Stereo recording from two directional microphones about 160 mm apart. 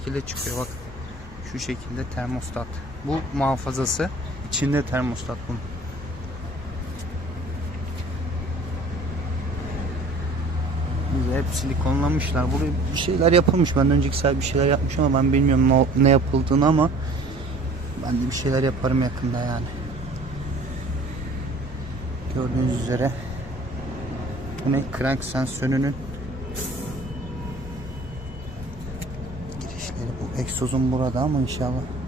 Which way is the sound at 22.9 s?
15° right (ahead or behind).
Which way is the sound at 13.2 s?
40° right (ahead or behind).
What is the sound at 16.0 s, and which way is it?
Speech, 40° right (ahead or behind).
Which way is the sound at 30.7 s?
30° right (ahead or behind).